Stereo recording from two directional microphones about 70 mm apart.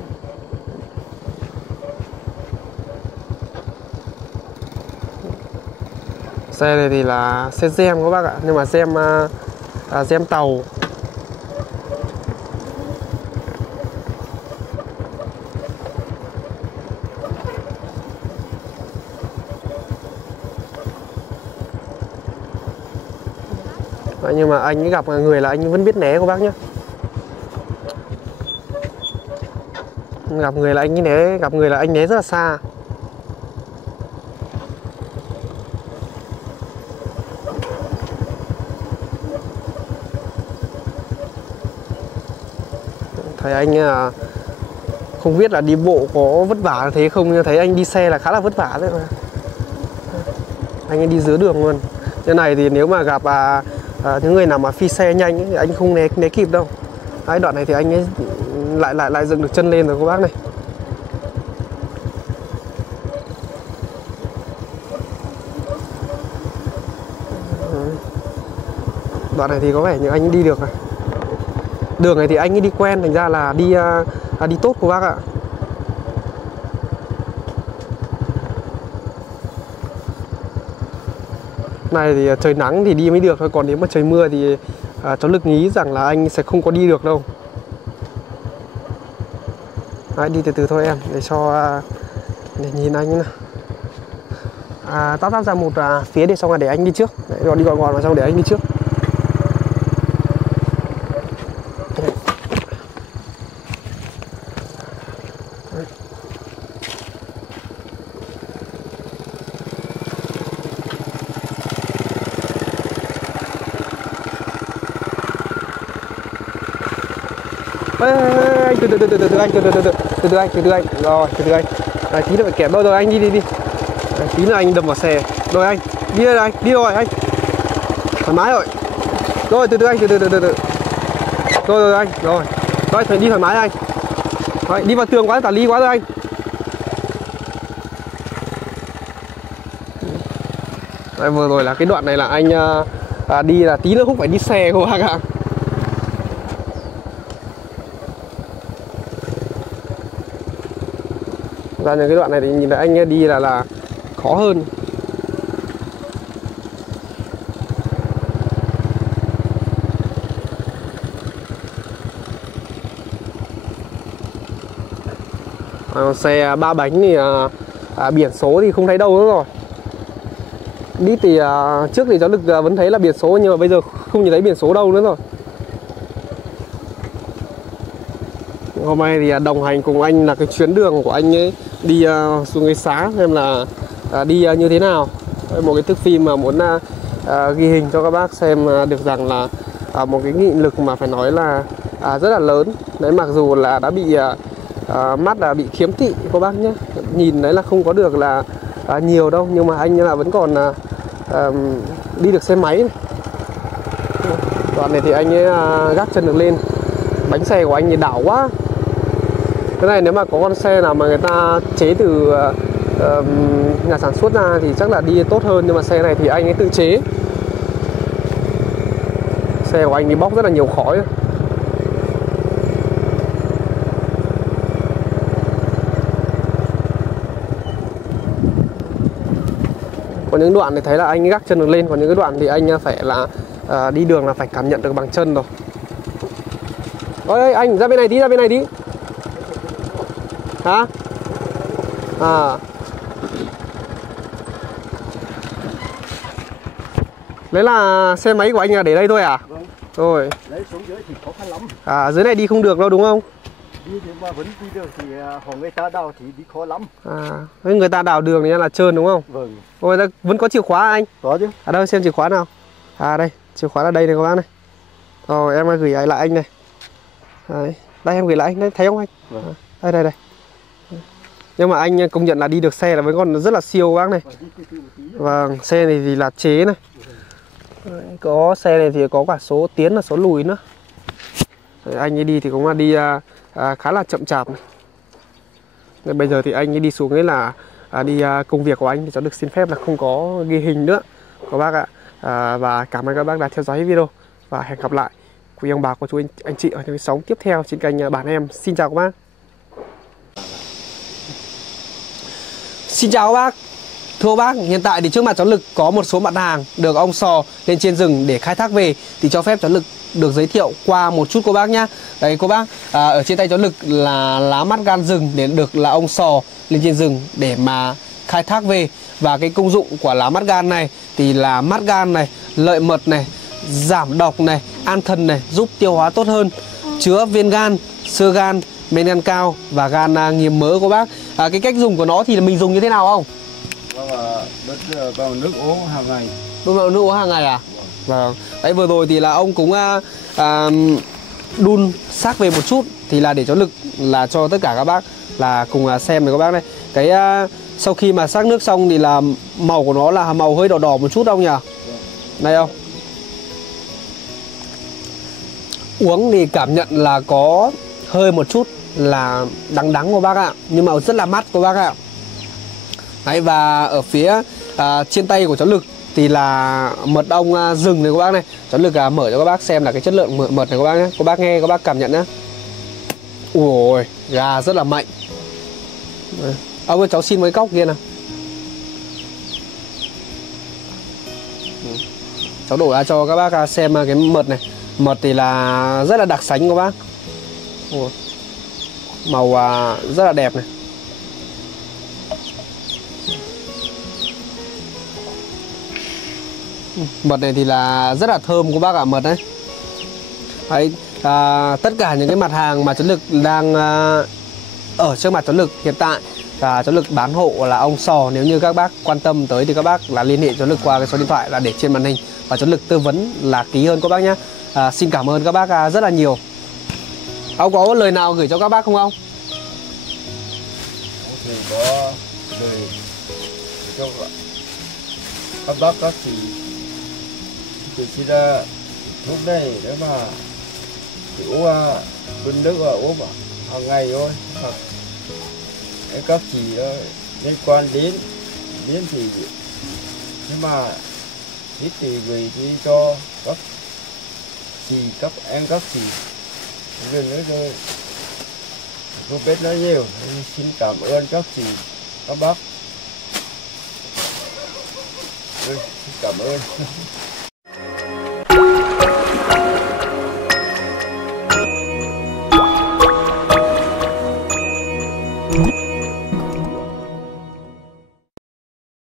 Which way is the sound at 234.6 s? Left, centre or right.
Right.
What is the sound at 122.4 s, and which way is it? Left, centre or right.
Speech, right.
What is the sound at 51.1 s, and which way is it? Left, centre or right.
Speech, centre.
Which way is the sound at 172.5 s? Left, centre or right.
Centre.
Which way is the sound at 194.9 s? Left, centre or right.
Right.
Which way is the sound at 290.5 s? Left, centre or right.
Right.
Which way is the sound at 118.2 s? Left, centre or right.
Centre.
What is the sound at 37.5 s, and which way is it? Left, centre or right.
Vehicle, left.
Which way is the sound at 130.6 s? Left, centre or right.
Left.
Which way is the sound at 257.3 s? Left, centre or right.
Centre.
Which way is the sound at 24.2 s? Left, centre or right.
Centre.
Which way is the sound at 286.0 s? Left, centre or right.
Right.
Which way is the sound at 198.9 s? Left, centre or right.
Centre.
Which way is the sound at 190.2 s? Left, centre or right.
Right.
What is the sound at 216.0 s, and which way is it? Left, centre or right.
Speech, right.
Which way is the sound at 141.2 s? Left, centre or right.
Right.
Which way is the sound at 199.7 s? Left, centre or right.
Right.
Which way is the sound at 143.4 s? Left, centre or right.
Right.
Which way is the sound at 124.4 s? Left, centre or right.
Right.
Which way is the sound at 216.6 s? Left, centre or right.
Right.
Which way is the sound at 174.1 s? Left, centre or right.
Right.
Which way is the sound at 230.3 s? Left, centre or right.
Centre.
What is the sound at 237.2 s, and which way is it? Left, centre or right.
Speech, right.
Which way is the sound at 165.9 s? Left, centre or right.
Centre.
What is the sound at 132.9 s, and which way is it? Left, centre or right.
Speech, right.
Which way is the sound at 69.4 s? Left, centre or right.
Centre.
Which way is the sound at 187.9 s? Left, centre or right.
Right.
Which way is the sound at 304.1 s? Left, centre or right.
Centre.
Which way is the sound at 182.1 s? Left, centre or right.
Right.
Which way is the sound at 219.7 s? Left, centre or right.
Right.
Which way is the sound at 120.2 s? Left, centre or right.
Right.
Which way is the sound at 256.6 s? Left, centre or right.
Centre.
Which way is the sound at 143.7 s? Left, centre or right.
Right.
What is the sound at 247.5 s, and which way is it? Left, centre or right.
Speech, right.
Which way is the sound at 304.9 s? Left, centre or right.
Left.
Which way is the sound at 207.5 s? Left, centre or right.
Right.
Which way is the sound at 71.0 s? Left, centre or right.
Left.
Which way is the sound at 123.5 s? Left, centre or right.
Left.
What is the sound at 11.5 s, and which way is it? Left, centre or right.
Vehicle, centre.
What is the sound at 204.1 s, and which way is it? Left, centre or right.
Speech, right.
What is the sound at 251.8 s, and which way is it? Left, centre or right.
Speech, right.